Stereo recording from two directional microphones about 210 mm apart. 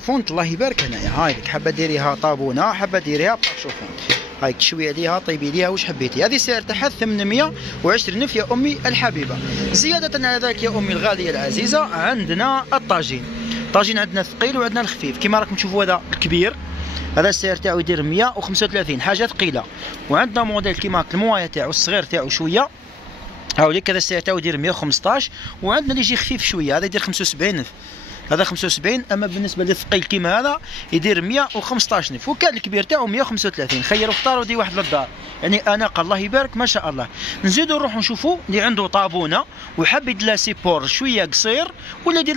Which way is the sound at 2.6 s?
Centre (ahead or behind).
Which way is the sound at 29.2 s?
25° left (ahead or behind).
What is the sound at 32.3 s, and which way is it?
Speech, 20° right (ahead or behind).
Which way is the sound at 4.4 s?
10° right (ahead or behind).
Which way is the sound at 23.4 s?
Centre (ahead or behind).